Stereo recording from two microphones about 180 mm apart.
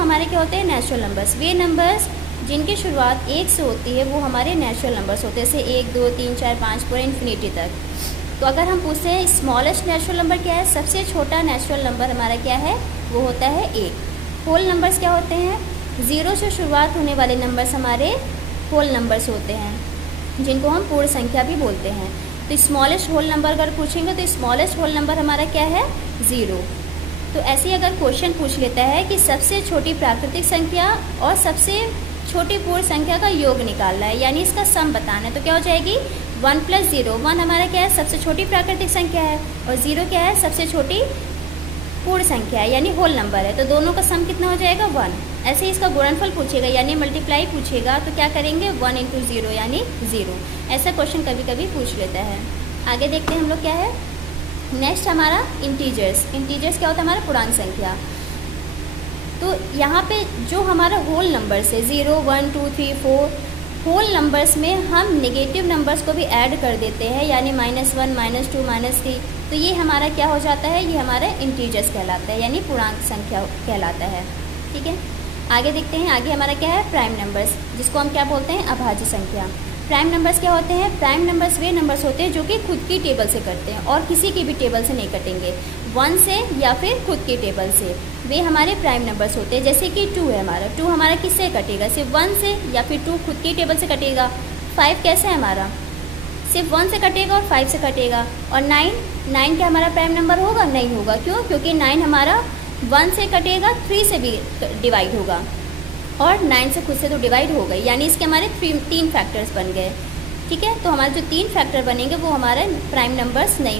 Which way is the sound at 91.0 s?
30° right (ahead or behind).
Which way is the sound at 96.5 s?
30° right (ahead or behind).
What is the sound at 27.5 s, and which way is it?
A woman's voice, 30° right (ahead or behind).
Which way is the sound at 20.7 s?
30° right (ahead or behind).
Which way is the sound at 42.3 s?
35° right (ahead or behind).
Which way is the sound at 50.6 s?
35° right (ahead or behind).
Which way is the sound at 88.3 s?
30° right (ahead or behind).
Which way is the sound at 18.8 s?
30° right (ahead or behind).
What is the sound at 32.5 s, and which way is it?
A woman's voice, 30° right (ahead or behind).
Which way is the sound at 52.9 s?
30° right (ahead or behind).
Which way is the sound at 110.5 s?
30° right (ahead or behind).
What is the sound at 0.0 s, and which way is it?
A woman's voice, 30° right (ahead or behind).